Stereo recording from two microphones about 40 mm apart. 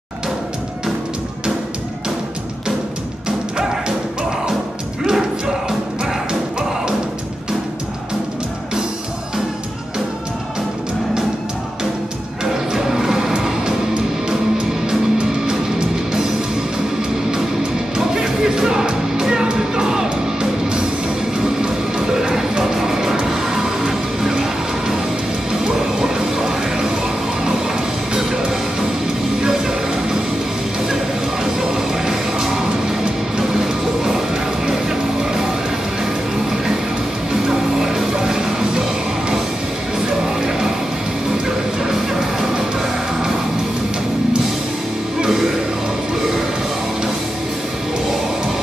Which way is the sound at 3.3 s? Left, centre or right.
Centre.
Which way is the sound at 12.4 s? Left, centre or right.
Centre.